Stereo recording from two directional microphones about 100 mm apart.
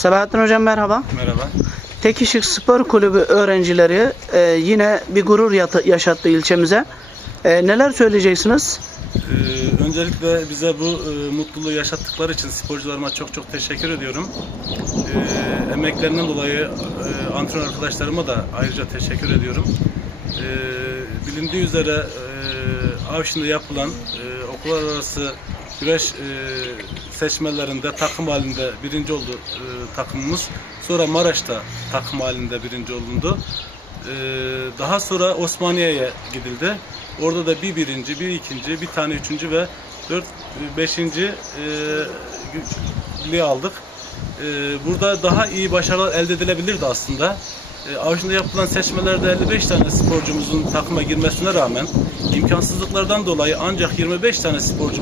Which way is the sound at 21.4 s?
20° right (ahead or behind).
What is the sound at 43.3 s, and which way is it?
Speech, 20° right (ahead or behind).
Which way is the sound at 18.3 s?
20° right (ahead or behind).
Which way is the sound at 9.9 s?
20° right (ahead or behind).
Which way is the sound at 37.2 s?
20° right (ahead or behind).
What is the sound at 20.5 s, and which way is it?
Sheep, 20° right (ahead or behind).